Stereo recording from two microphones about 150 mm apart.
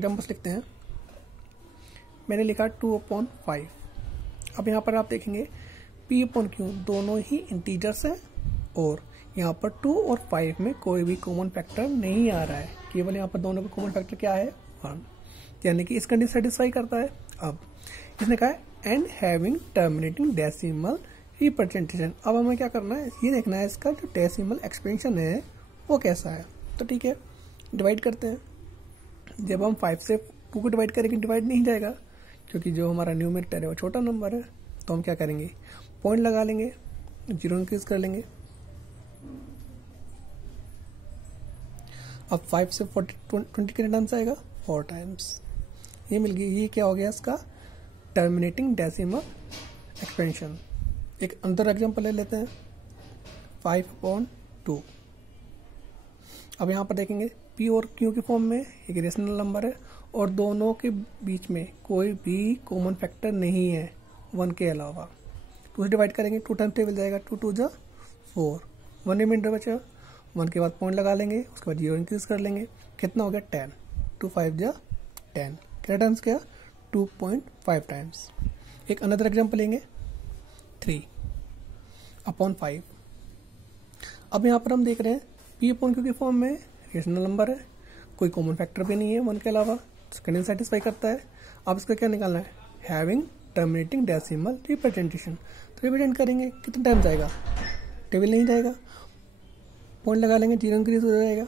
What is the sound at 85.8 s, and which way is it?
A woman's voice, 15° right (ahead or behind).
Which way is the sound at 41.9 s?
35° right (ahead or behind).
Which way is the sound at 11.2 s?
5° right (ahead or behind).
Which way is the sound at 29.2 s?
15° right (ahead or behind).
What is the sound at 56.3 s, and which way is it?
Speech, 30° right (ahead or behind).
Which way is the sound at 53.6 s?
30° right (ahead or behind).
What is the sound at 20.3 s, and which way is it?
A woman's voice, 15° right (ahead or behind).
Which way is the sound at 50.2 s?
20° right (ahead or behind).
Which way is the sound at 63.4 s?
20° right (ahead or behind).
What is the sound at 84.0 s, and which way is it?
Speech, 30° right (ahead or behind).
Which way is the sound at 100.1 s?
30° right (ahead or behind).